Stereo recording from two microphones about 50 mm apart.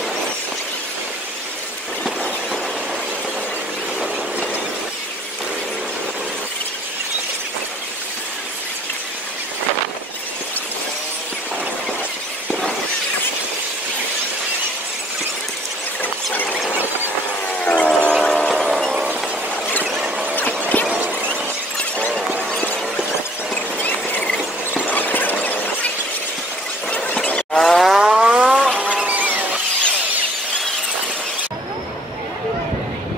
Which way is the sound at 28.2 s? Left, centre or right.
Right.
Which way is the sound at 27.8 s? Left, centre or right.
Centre.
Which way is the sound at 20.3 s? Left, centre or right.
Left.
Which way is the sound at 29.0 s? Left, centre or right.
Right.